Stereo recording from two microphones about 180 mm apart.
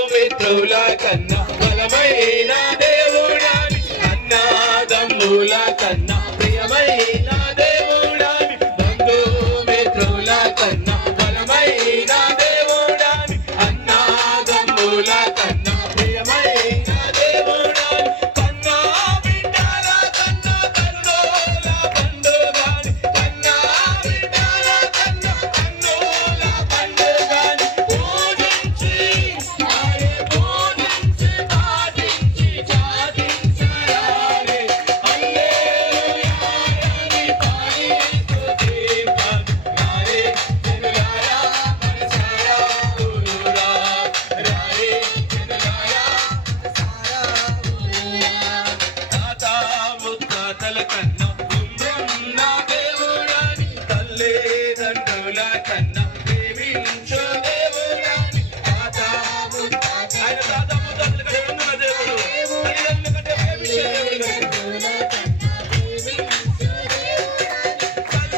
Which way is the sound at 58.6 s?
35° right (ahead or behind).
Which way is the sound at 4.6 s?
50° right (ahead or behind).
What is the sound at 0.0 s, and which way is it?
Music, 45° right (ahead or behind).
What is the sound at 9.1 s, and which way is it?
Music, 30° right (ahead or behind).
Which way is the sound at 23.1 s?
45° right (ahead or behind).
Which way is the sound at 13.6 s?
40° right (ahead or behind).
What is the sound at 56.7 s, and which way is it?
Music, 40° right (ahead or behind).